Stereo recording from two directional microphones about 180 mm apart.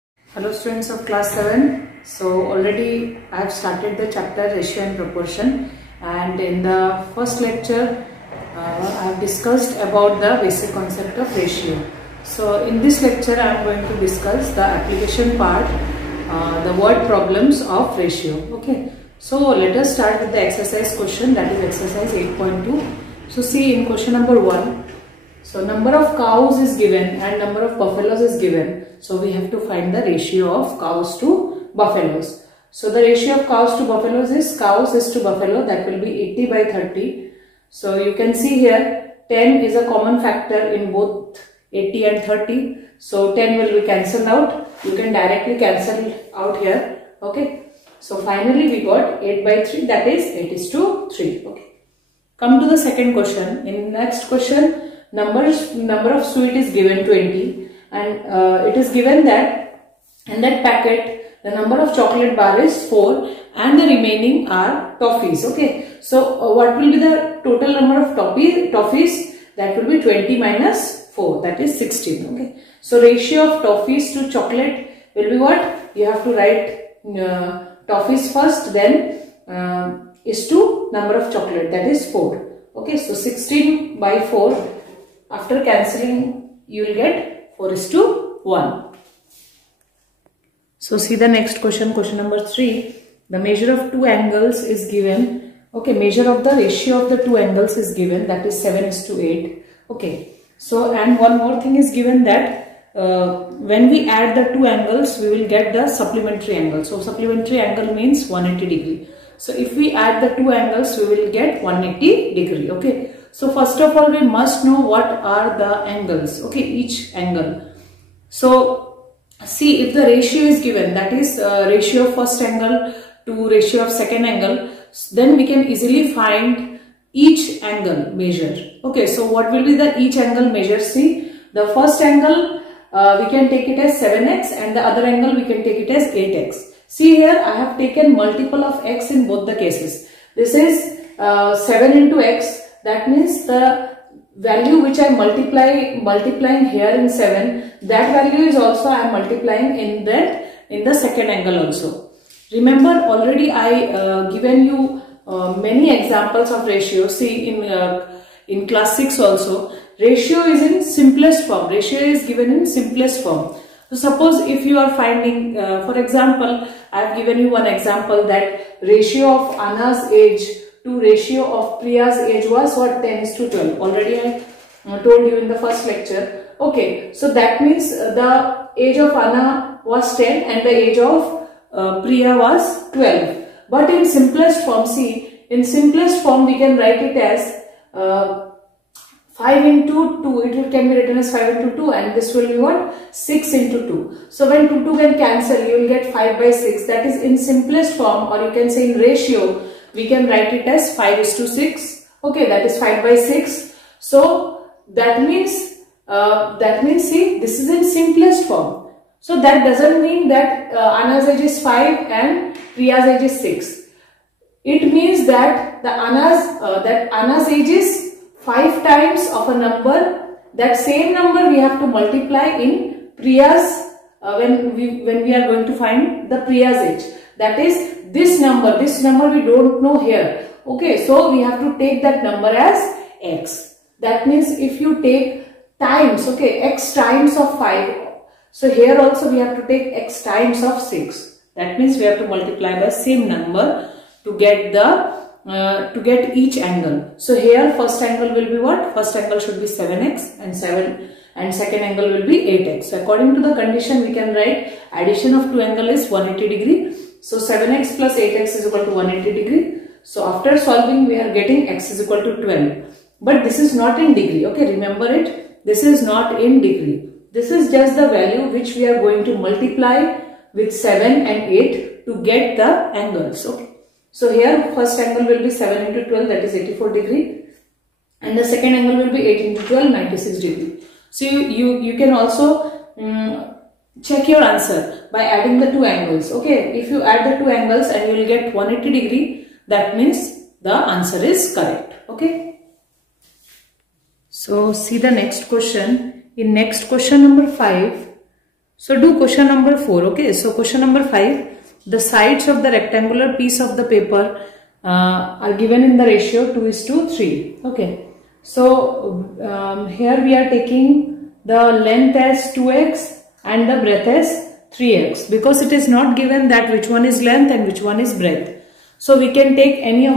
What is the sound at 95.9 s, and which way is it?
A woman's voice, 30° left (ahead or behind).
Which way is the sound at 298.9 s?
55° left (ahead or behind).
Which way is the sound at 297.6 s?
50° left (ahead or behind).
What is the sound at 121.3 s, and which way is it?
Speech, 30° left (ahead or behind).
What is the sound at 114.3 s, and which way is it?
Speech, 30° left (ahead or behind).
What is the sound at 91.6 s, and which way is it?
A woman's voice, 50° left (ahead or behind).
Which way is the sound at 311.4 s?
35° left (ahead or behind).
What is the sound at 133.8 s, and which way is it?
A woman's voice, 30° left (ahead or behind).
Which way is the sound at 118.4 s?
30° left (ahead or behind).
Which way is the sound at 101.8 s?
35° left (ahead or behind).